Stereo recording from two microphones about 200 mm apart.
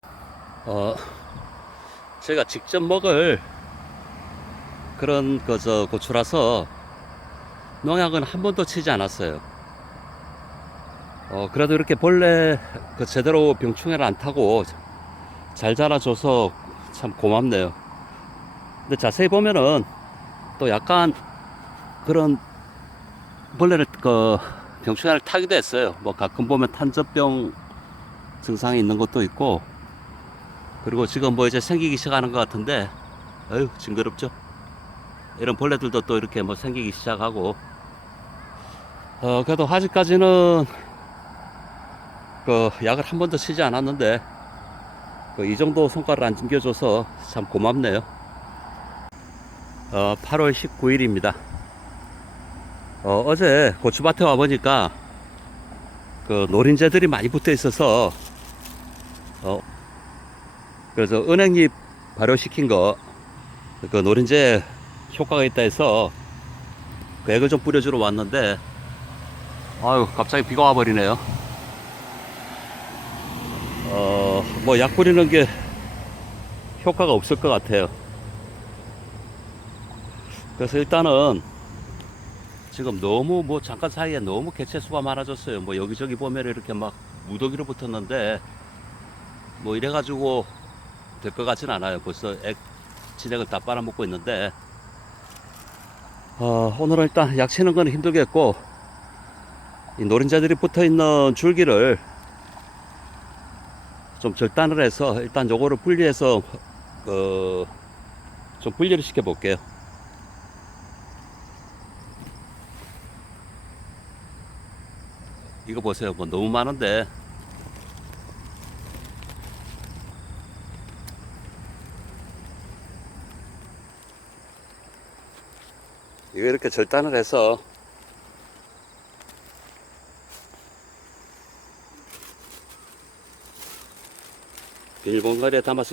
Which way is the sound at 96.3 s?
10° left (ahead or behind).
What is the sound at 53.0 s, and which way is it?
Speech, 10° left (ahead or behind).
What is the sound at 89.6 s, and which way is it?
Speech, centre (ahead or behind).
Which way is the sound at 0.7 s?
Centre (ahead or behind).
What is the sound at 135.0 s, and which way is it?
Speech, 35° right (ahead or behind).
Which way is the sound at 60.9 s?
5° left (ahead or behind).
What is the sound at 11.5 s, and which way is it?
Speech, 5° left (ahead or behind).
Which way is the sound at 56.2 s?
5° left (ahead or behind).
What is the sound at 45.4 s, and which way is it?
Speech, 10° right (ahead or behind).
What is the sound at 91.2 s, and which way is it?
Speech, centre (ahead or behind).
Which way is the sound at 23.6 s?
5° right (ahead or behind).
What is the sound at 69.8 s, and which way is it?
Speech, 10° left (ahead or behind).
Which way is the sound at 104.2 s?
10° left (ahead or behind).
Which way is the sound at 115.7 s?
Centre (ahead or behind).